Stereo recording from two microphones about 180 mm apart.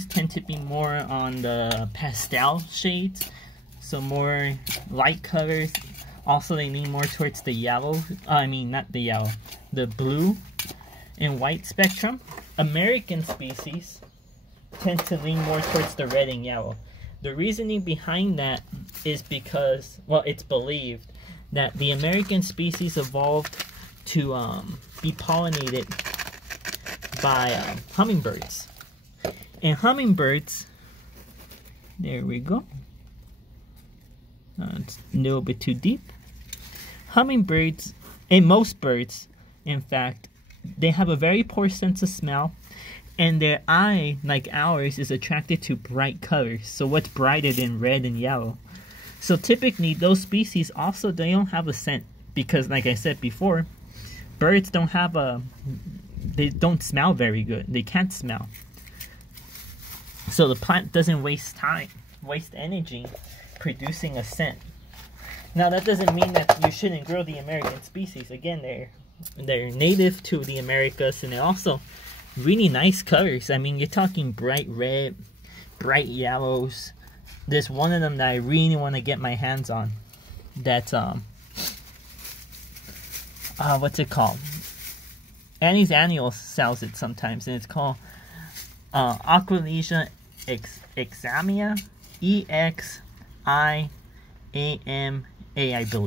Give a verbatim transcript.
tend to be more on the pastel shades, so more light colors. Also, they lean more towards the yellow, uh, I mean not the yellow, the blue and white spectrum. American species tend to lean more towards the red and yellow. The reasoning behind that is because, well, it's believed that the American species evolved to um, be pollinated by um, hummingbirds. And hummingbirds, there we go. Uh, it's a little bit too deep. Hummingbirds, and most birds, in fact, they have a very poor sense of smell. And their eye, like ours, is attracted to bright colors. So what's brighter than red and yellow? So typically, those species also, they don't have a scent. Because like I said before, birds don't have a, they don't smell very good. They can't smell. So the plant doesn't waste time, waste energy producing a scent. Now that doesn't mean that you shouldn't grow the American species. Again, they're, they're native to the Americas, and they're also really nice colors. I mean, you're talking bright red, bright yellows. There's one of them that I really want to get my hands on. That's, um, uh, what's it called? Annie's Annual sells it sometimes, and it's called uh, Aquilegia ex examia, E X I A M A, I believe.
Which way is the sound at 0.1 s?
25° left (ahead or behind).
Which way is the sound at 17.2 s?
25° left (ahead or behind).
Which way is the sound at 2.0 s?
25° left (ahead or behind).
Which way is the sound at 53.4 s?
25° left (ahead or behind).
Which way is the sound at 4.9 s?
20° left (ahead or behind).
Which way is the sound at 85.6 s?
25° left (ahead or behind).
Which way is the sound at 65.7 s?
10° left (ahead or behind).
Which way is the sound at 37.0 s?
30° left (ahead or behind).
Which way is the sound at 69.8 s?
25° left (ahead or behind).